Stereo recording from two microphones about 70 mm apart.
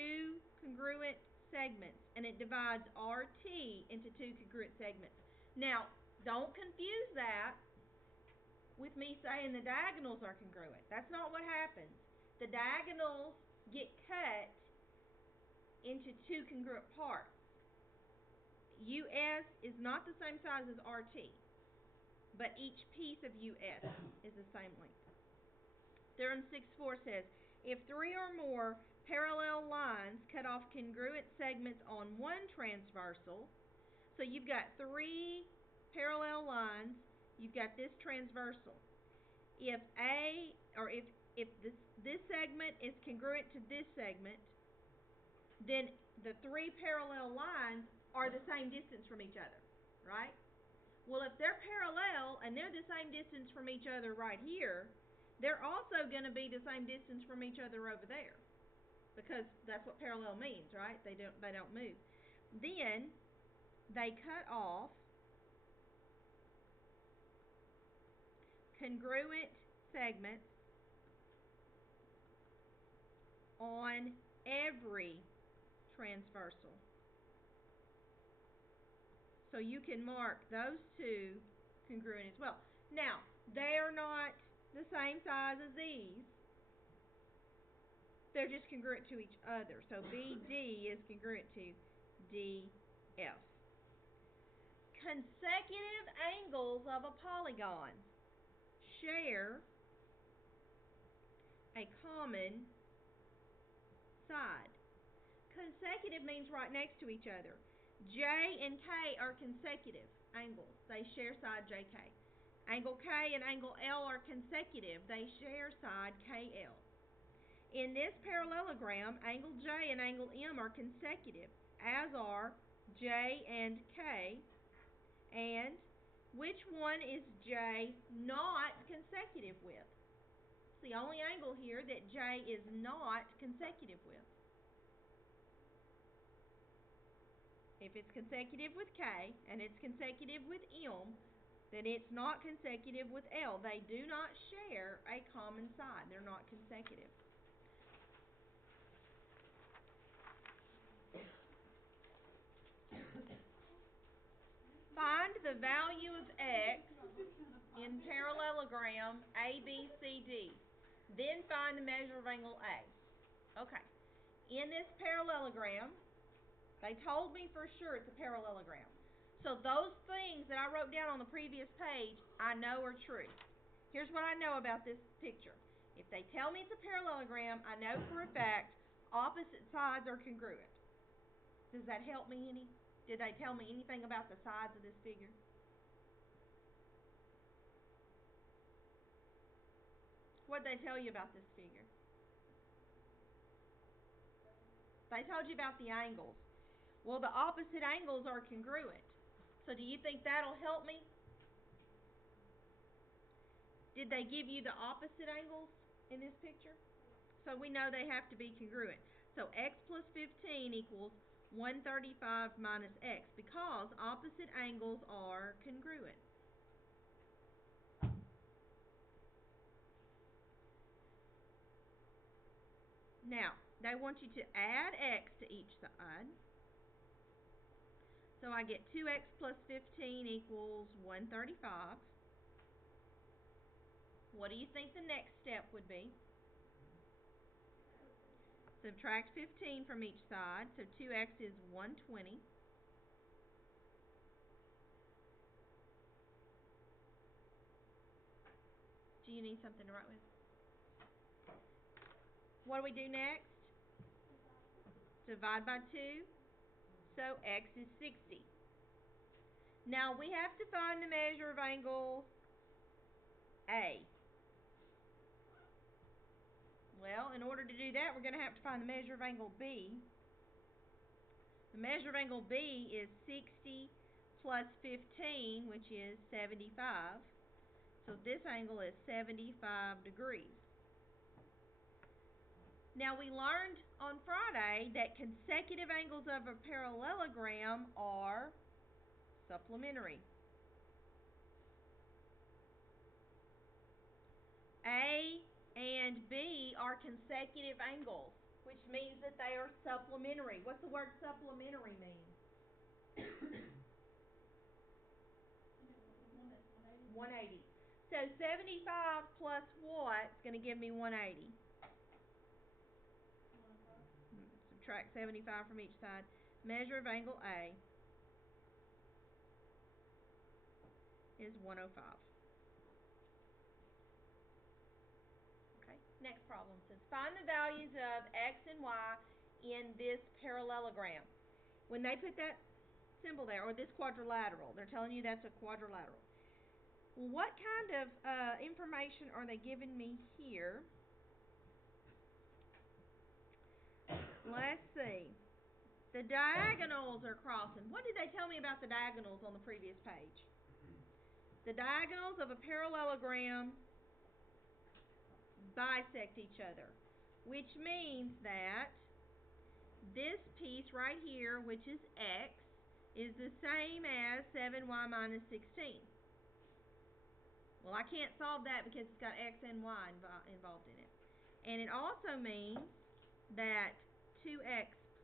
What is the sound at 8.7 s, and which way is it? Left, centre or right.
A woman's voice, centre.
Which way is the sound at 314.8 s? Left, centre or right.
Centre.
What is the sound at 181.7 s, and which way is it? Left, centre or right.
A woman's voice, centre.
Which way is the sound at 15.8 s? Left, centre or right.
Centre.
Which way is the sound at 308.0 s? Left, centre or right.
Left.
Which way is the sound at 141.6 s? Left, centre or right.
Centre.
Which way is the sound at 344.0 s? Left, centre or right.
Left.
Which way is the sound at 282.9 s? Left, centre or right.
Centre.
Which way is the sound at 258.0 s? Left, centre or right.
Centre.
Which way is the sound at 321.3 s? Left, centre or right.
Centre.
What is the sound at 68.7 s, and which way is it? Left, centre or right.
A woman's voice, centre.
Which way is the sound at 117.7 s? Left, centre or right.
Centre.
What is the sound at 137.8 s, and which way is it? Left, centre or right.
A woman's voice, centre.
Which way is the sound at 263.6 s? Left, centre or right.
Centre.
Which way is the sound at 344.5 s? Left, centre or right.
Centre.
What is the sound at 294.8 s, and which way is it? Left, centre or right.
A woman's voice, centre.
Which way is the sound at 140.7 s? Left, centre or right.
Centre.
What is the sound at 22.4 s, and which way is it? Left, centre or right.
A woman's voice, centre.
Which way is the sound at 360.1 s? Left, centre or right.
Centre.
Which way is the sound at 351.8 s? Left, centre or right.
Centre.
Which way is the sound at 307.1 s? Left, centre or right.
Left.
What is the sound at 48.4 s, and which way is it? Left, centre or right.
A woman's voice, left.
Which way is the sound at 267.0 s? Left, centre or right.
Centre.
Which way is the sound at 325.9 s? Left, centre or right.
Centre.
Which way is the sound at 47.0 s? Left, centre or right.
Left.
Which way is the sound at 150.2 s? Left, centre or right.
Left.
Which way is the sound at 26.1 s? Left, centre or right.
Centre.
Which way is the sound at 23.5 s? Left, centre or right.
Centre.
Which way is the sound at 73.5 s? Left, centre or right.
Centre.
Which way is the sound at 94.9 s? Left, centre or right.
Centre.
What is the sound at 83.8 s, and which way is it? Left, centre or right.
Speech, centre.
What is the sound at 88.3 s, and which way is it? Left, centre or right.
Speech, centre.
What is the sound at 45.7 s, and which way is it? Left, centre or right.
A woman's voice, centre.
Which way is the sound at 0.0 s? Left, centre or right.
Centre.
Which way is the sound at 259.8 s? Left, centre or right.
Centre.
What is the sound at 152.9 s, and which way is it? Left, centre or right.
Cough, centre.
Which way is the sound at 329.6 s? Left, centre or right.
Centre.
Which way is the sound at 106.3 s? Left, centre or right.
Centre.